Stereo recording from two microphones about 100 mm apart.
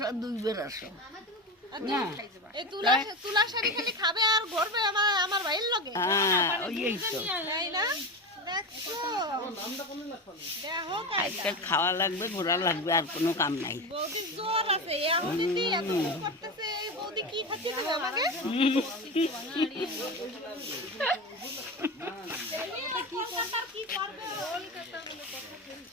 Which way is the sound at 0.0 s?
40° right (ahead or behind).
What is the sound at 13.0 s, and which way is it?
Speech, 30° left (ahead or behind).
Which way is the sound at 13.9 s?
70° right (ahead or behind).